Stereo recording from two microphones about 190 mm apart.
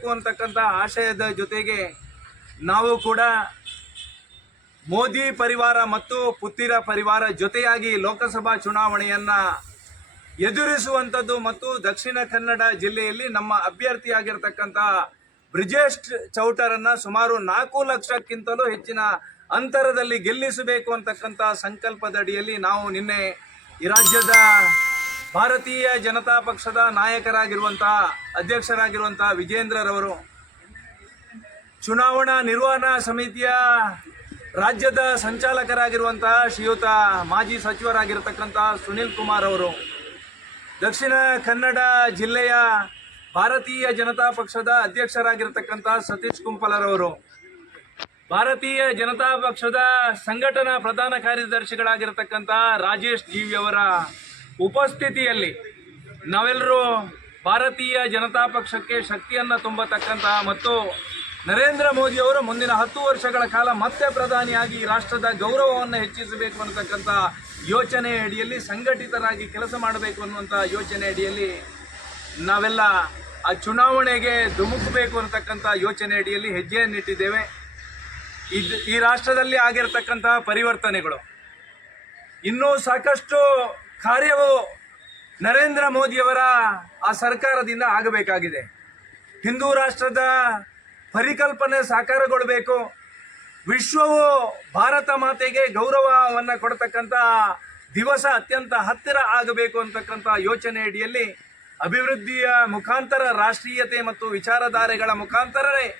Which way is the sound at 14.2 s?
10° right (ahead or behind).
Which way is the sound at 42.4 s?
10° right (ahead or behind).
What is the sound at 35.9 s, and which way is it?
Speech, 10° right (ahead or behind).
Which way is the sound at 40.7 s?
10° right (ahead or behind).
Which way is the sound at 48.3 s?
5° right (ahead or behind).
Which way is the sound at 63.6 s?
5° right (ahead or behind).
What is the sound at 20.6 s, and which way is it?
A man's voice, 25° right (ahead or behind).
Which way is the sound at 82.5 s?
5° right (ahead or behind).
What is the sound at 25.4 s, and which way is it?
Speech, 20° right (ahead or behind).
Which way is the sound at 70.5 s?
Centre (ahead or behind).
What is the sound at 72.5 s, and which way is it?
A man's voice, centre (ahead or behind).